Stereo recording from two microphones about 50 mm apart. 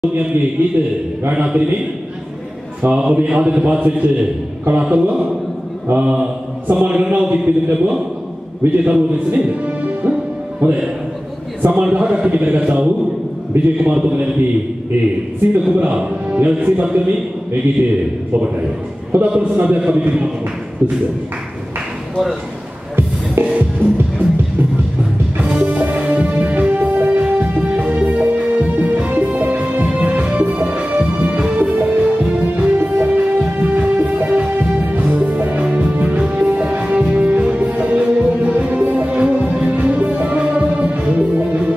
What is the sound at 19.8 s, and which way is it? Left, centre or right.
Music, right.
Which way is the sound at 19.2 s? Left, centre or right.
Right.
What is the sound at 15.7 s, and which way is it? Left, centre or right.
Music, right.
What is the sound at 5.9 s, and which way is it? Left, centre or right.
Music, right.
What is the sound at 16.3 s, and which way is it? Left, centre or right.
A man's voice, right.